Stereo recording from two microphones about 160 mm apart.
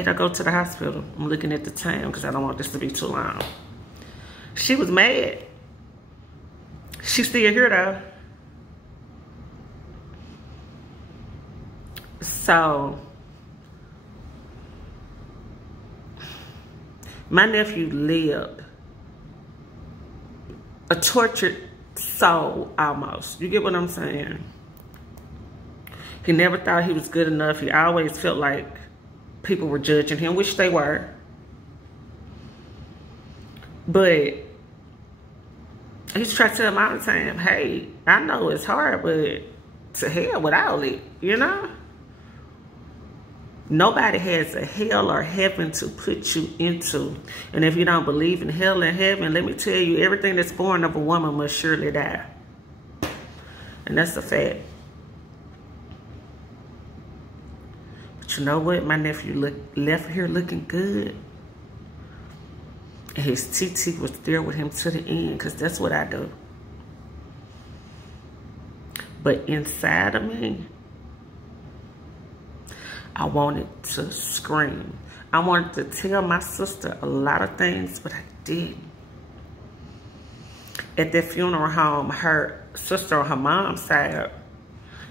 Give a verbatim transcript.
I go to the hospital. I'm looking at the time because I don't want this to be too long. She was mad. She's still here though. So, my nephew lived a tortured soul almost. You get what I'm saying? He never thought he was good enough. He always felt like people were judging him, which they were. But I used to try to tell him all the time, hey, I know it's hard, but to hell without it, you know? Nobody has a hell or heaven to put you into. And if you don't believe in hell and heaven, let me tell you, everything that's born of a woman must surely die. And that's a fact. But you know what? My nephew look, left here looking good. And his T T was there with him to the end, because that's what I do. But inside of me, I wanted to scream. I wanted to tell my sister a lot of things, but I didn't. At that funeral home, her sister on her mom's side,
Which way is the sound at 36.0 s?
10° left (ahead or behind).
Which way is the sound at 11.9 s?
10° left (ahead or behind).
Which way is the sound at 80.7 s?
15° left (ahead or behind).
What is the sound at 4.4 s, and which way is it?
Speech, 10° left (ahead or behind).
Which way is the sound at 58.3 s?
15° left (ahead or behind).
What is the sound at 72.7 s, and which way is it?
Speech, 10° left (ahead or behind).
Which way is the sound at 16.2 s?
20° left (ahead or behind).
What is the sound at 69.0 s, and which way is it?
Speech, 10° left (ahead or behind).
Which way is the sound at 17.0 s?
15° left (ahead or behind).